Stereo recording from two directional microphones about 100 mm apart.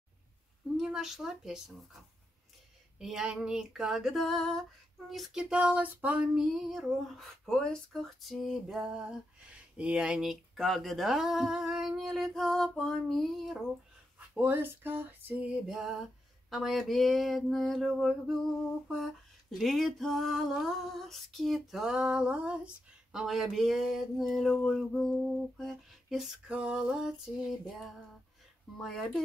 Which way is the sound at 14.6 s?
20° right (ahead or behind).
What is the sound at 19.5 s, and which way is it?
Female singing, centre (ahead or behind).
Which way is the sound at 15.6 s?
5° right (ahead or behind).